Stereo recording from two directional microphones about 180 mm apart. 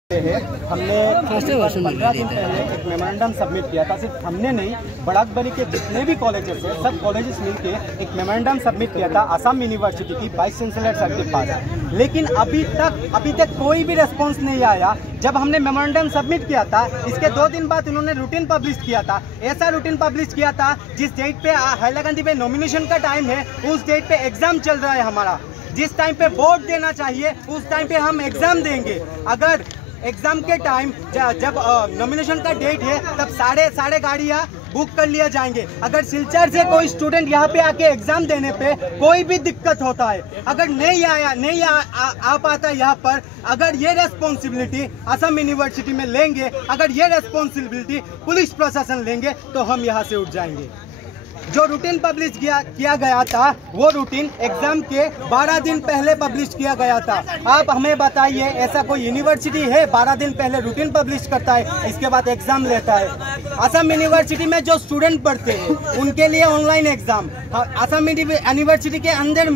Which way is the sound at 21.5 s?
5° right (ahead or behind).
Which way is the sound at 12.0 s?
5° right (ahead or behind).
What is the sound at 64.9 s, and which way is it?
Speech, 10° right (ahead or behind).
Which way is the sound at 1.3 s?
30° right (ahead or behind).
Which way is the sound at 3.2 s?
20° right (ahead or behind).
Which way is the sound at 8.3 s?
10° right (ahead or behind).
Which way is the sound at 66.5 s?
10° right (ahead or behind).